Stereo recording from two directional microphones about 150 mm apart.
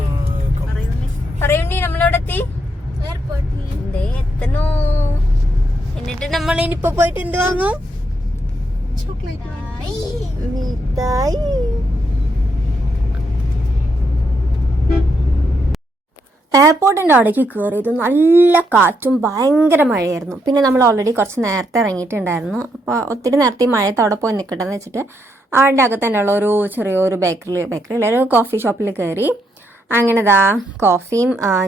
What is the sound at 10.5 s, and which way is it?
Speech, 20° right (ahead or behind).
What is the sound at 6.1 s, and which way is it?
A woman's voice, 5° left (ahead or behind).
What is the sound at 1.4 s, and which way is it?
Vehicle, 15° left (ahead or behind).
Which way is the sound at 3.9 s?
10° left (ahead or behind).